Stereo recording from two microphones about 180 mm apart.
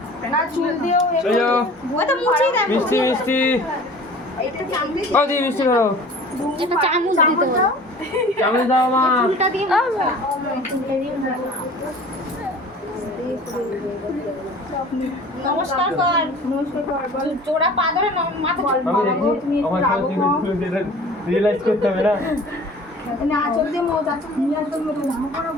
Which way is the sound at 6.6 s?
35° right (ahead or behind).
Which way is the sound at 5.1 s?
10° left (ahead or behind).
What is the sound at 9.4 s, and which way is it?
A woman's voice, 40° right (ahead or behind).